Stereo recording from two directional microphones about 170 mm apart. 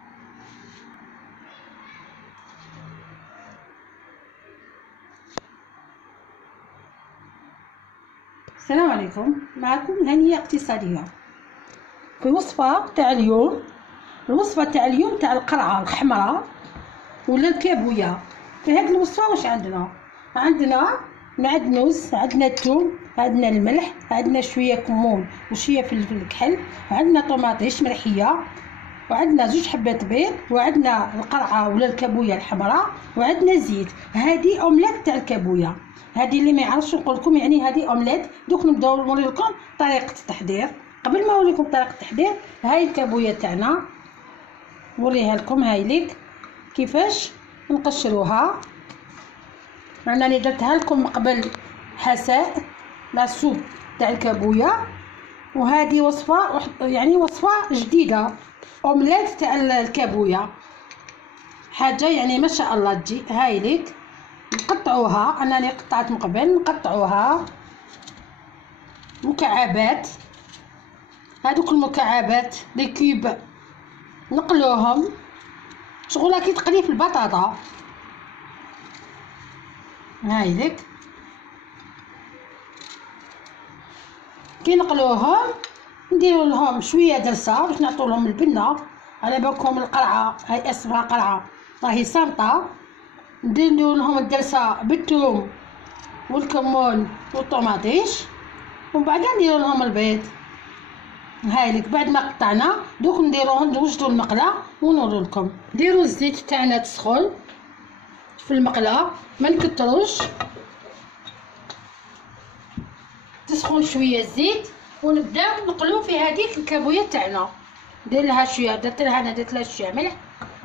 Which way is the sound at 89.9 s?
40° left (ahead or behind).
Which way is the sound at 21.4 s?
50° left (ahead or behind).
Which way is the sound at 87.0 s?
35° left (ahead or behind).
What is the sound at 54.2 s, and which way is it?
Speech, 35° left (ahead or behind).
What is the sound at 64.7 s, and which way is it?
Speech, 25° left (ahead or behind).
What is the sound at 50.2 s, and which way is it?
A woman's voice, 5° left (ahead or behind).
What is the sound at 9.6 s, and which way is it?
A woman's voice, 55° left (ahead or behind).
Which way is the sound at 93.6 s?
35° left (ahead or behind).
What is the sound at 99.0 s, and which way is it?
A woman's voice, 40° left (ahead or behind).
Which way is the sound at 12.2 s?
5° right (ahead or behind).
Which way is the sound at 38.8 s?
45° left (ahead or behind).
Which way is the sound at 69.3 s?
40° left (ahead or behind).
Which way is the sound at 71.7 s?
40° left (ahead or behind).